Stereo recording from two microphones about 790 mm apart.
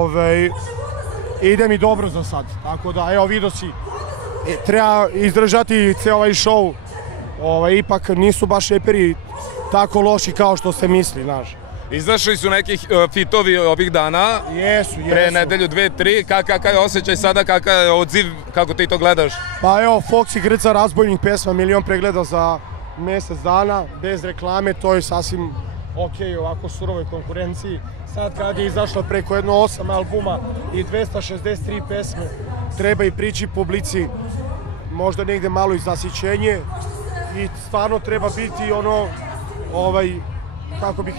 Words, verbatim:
Ove, ide mi dobro za sad, tako da evo vidio si, treba izdržati cijel ovaj show, ovaj, ipak nisu baš reperi tako loši kao što se misli, znaš. Izašli su neki uh, fitovi ovih dana, jesu, jesu. Pre nedelju, dve, tri, kakav je osjećaj sada, kakav je odziv, kako ti to gledaš? Pa evo, Foxy grca razbojnih pesma, milion pregleda za mjesec dana, bez reklame, to je sasvim okej, ovako surovoj konkurenciji. Sad kad je izašla preko jedno osam albuma i dvesta šezdeset tri pesme, treba i prići publici, možda negde malo i zasićenje i stvarno treba biti ono, ovaj, kako bih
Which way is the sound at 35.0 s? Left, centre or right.
Right.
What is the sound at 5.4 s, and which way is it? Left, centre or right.
Speech, right.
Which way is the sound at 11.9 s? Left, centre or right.
Left.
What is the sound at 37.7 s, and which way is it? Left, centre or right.
Speech, right.